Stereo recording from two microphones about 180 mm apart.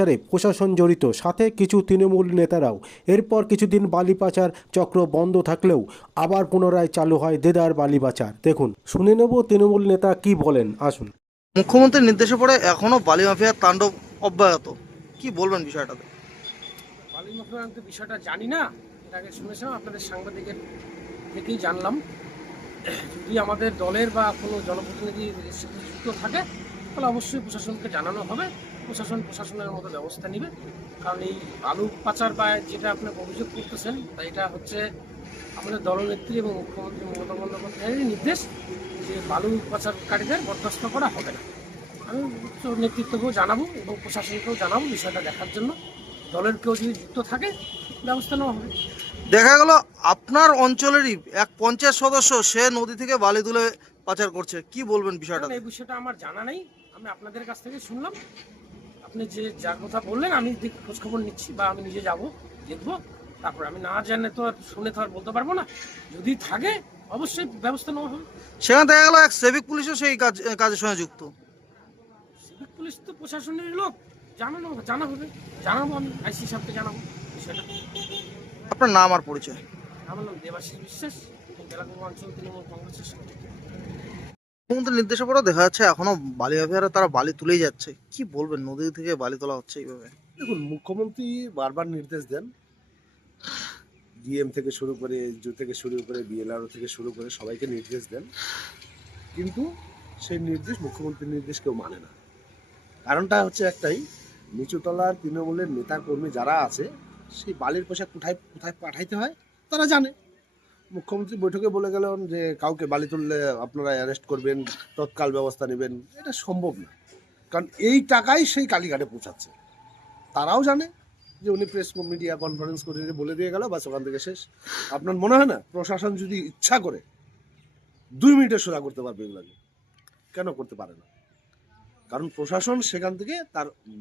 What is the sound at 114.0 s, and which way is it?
Speech, 30° right (ahead or behind).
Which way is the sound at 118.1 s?
10° right (ahead or behind).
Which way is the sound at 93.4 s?
10° right (ahead or behind).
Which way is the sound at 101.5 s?
5° right (ahead or behind).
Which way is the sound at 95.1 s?
30° right (ahead or behind).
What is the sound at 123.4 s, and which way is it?
A man's voice, 35° right (ahead or behind).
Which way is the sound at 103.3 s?
5° right (ahead or behind).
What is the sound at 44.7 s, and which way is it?
Speech, 15° right (ahead or behind).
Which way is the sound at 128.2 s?
10° right (ahead or behind).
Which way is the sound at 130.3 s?
10° right (ahead or behind).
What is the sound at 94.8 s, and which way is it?
A man's voice, 15° right (ahead or behind).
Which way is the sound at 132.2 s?
10° right (ahead or behind).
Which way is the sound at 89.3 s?
10° right (ahead or behind).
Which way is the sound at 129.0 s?
30° right (ahead or behind).